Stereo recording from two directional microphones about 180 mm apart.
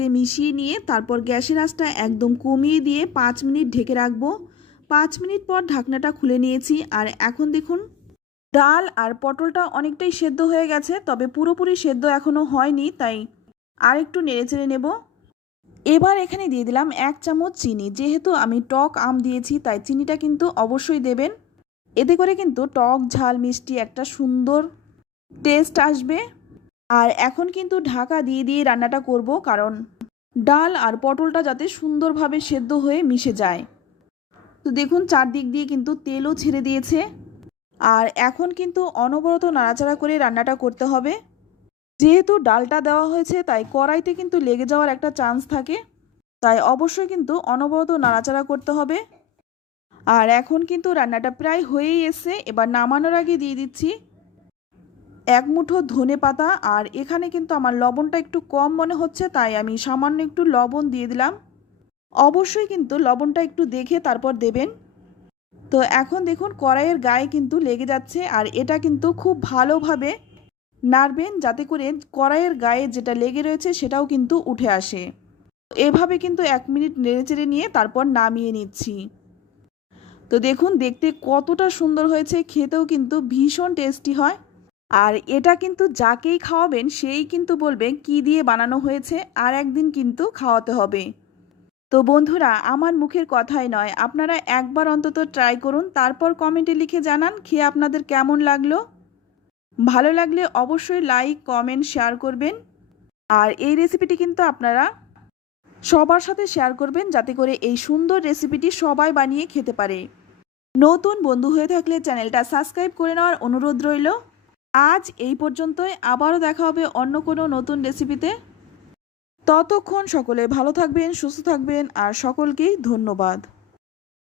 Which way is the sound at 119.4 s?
40° left (ahead or behind).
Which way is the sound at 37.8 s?
45° left (ahead or behind).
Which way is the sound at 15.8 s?
35° left (ahead or behind).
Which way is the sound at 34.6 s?
25° left (ahead or behind).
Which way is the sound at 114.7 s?
45° left (ahead or behind).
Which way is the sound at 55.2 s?
35° left (ahead or behind).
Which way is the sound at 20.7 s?
30° left (ahead or behind).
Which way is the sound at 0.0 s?
35° left (ahead or behind).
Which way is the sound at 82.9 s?
30° left (ahead or behind).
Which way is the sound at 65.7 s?
35° left (ahead or behind).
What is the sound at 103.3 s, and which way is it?
A woman's voice, 45° left (ahead or behind).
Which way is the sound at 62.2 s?
35° left (ahead or behind).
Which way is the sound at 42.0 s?
45° left (ahead or behind).